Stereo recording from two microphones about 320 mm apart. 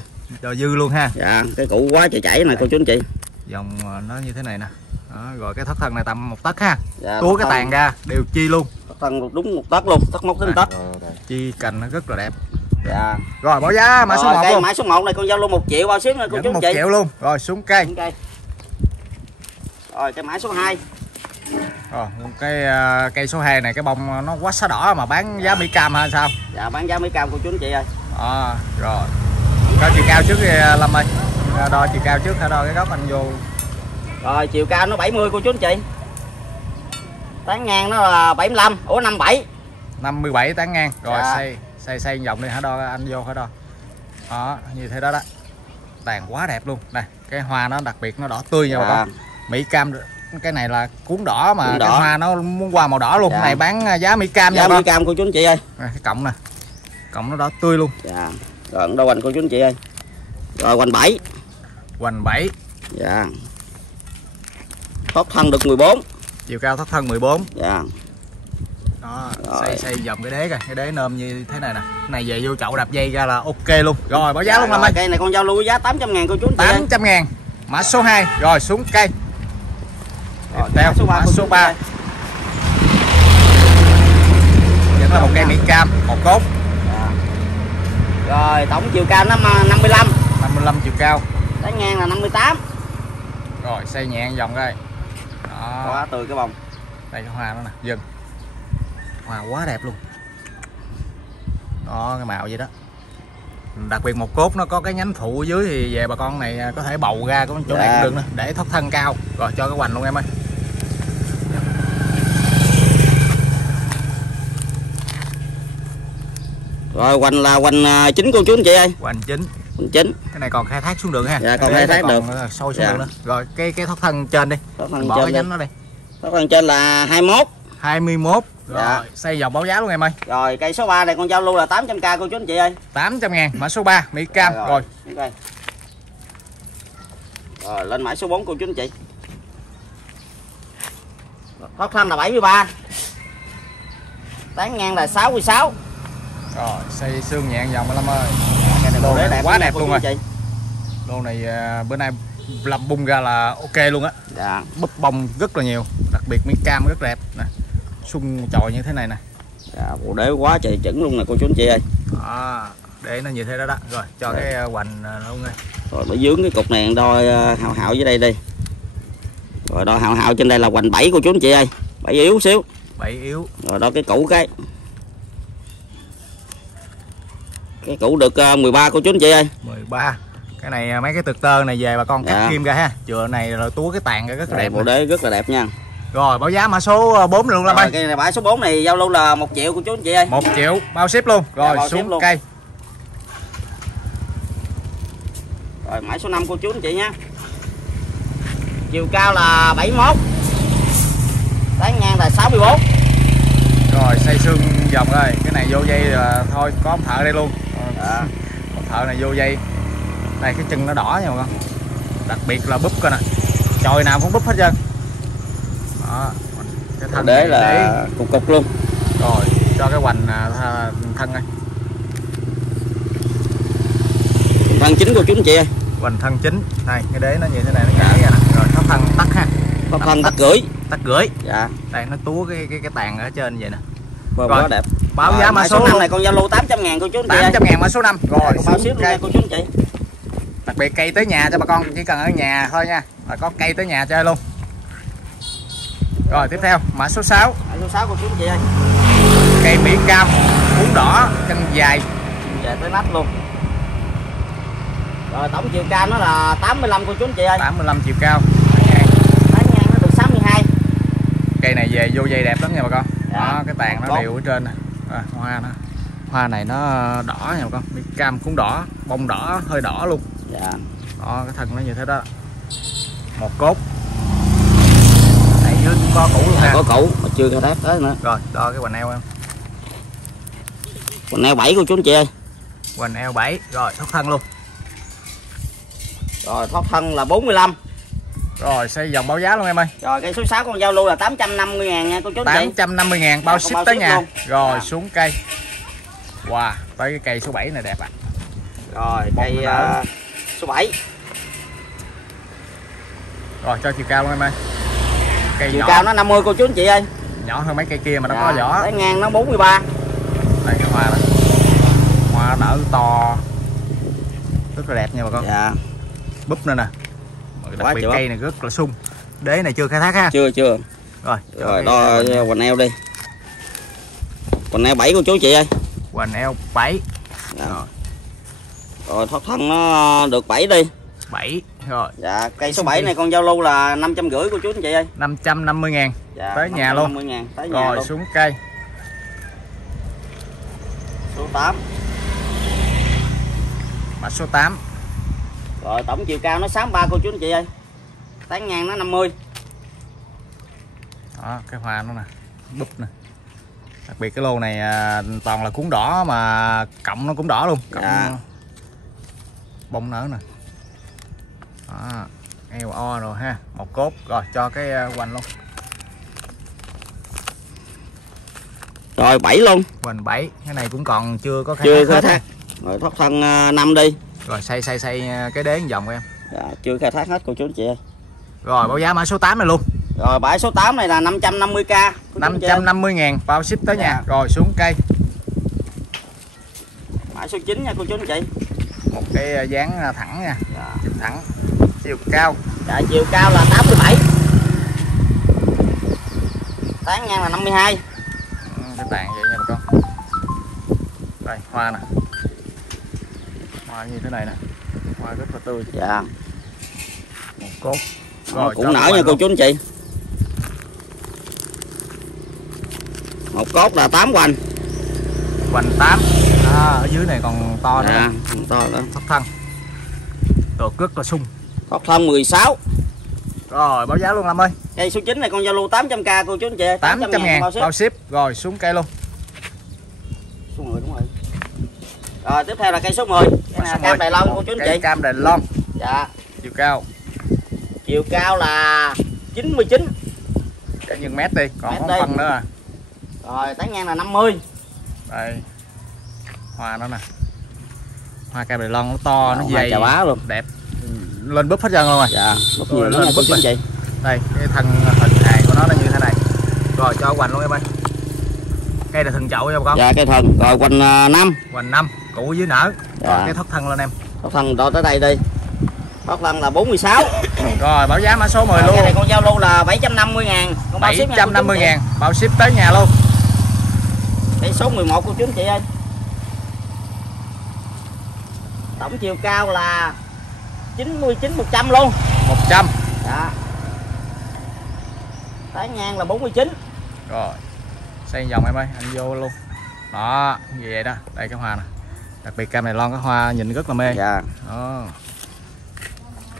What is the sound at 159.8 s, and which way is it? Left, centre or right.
Speech, centre.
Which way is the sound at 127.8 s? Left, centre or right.
Centre.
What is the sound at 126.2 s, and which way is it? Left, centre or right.
Speech, left.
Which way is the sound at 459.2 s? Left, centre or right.
Centre.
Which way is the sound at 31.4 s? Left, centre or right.
Centre.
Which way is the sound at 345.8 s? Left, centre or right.
Centre.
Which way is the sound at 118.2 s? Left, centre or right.
Left.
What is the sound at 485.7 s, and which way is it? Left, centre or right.
Speech, centre.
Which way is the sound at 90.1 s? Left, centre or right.
Centre.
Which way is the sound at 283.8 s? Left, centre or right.
Centre.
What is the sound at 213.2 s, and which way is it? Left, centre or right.
Vehicle, centre.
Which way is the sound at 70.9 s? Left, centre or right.
Centre.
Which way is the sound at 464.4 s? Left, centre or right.
Centre.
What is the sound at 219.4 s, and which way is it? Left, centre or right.
Vehicle, centre.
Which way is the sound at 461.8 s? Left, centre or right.
Centre.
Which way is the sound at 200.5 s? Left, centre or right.
Centre.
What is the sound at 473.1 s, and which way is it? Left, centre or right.
Vehicle, centre.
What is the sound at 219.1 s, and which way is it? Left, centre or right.
Speech, centre.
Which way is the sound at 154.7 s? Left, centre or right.
Centre.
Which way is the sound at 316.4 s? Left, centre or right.
Centre.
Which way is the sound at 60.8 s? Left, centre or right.
Left.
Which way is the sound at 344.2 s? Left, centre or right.
Centre.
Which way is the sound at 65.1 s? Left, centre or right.
Centre.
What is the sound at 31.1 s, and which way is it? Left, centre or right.
Vehicle, centre.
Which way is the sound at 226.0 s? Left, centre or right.
Centre.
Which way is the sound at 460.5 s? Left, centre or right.
Left.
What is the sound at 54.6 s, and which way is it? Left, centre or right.
Speech, centre.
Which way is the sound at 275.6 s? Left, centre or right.
Centre.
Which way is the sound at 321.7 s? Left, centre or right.
Left.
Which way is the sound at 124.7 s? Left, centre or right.
Left.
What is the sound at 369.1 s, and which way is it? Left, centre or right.
Speech, left.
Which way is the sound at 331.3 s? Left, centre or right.
Centre.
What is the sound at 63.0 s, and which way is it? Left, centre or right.
Speech, left.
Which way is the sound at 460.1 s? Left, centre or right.
Centre.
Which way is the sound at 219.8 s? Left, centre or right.
Centre.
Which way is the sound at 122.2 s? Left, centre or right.
Centre.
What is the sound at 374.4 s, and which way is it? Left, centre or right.
Speech, centre.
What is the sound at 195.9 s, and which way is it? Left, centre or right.
Speech, centre.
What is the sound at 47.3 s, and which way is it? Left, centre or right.
Speech, centre.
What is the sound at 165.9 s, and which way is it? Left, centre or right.
Speech, left.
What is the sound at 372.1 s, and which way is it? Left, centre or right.
Speech, left.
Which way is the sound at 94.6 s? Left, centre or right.
Centre.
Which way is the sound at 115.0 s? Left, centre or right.
Centre.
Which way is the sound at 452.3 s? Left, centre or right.
Centre.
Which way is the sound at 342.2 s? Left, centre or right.
Centre.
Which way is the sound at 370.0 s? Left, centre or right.
Centre.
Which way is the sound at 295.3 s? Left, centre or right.
Left.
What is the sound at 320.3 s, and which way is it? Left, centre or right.
Speech, left.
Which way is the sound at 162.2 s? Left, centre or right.
Centre.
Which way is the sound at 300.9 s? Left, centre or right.
Left.